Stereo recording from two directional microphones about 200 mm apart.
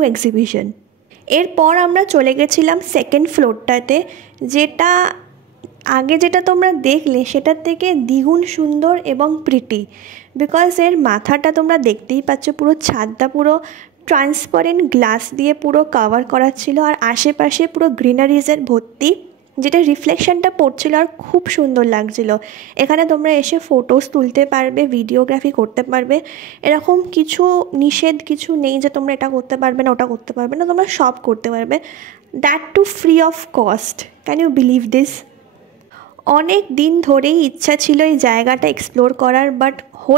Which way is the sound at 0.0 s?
40° right (ahead or behind).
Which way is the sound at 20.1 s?
40° right (ahead or behind).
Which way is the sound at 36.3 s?
45° right (ahead or behind).